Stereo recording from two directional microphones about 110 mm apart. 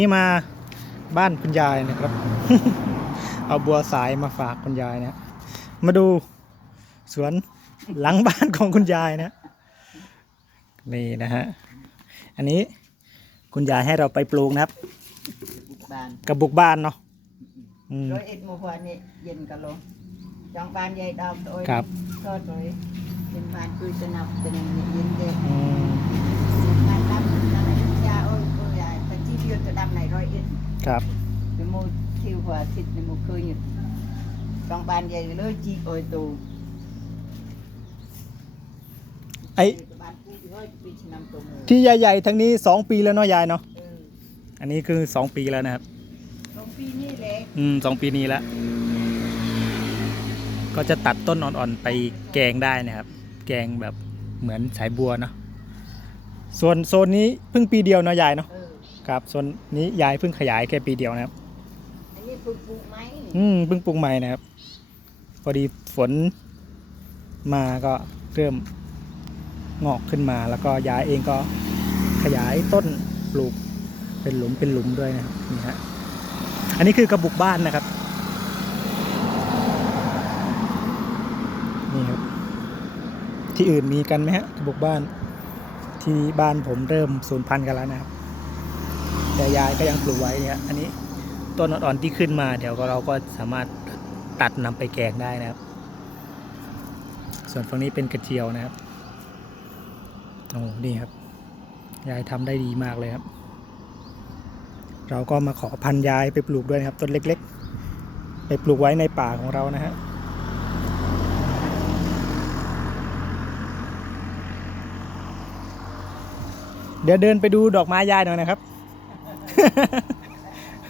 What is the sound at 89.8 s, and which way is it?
Speech, 35° right (ahead or behind).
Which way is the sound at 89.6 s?
20° right (ahead or behind).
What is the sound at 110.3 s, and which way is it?
Vehicle, 45° left (ahead or behind).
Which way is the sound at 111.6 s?
30° left (ahead or behind).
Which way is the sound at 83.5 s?
30° right (ahead or behind).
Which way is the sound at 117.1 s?
20° right (ahead or behind).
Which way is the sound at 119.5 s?
10° right (ahead or behind).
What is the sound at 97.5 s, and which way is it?
Speech, 20° right (ahead or behind).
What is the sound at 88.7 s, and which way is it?
Vehicle, 30° right (ahead or behind).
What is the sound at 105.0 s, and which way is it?
Speech, centre (ahead or behind).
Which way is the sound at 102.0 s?
10° right (ahead or behind).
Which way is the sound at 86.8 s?
40° right (ahead or behind).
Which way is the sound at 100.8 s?
15° right (ahead or behind).